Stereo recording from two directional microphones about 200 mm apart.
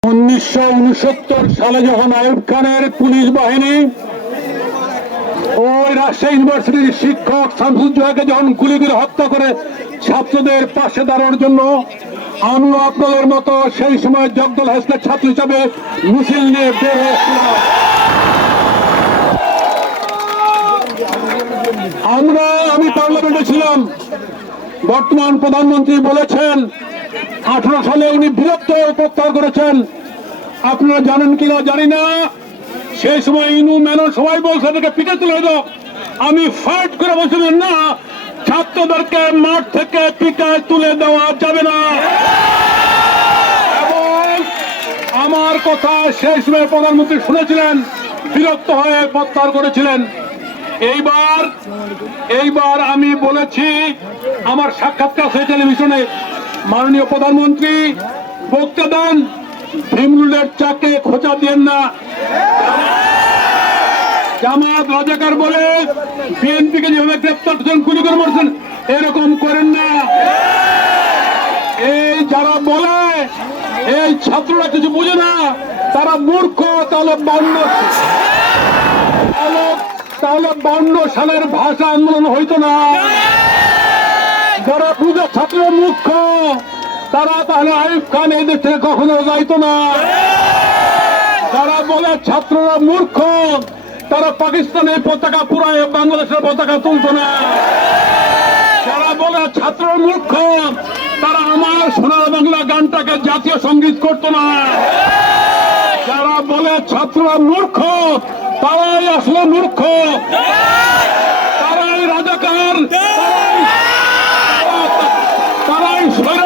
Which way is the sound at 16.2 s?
55° right (ahead or behind).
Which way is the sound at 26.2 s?
60° right (ahead or behind).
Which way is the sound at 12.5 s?
55° right (ahead or behind).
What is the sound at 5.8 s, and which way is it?
A man's voice, 65° right (ahead or behind).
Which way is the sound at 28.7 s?
50° right (ahead or behind).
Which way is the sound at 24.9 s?
35° right (ahead or behind).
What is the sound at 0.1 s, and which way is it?
Speech, 65° right (ahead or behind).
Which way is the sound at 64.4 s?
45° right (ahead or behind).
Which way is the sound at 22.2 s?
35° right (ahead or behind).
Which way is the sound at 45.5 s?
45° right (ahead or behind).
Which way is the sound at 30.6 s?
50° right (ahead or behind).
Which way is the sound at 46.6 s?
50° right (ahead or behind).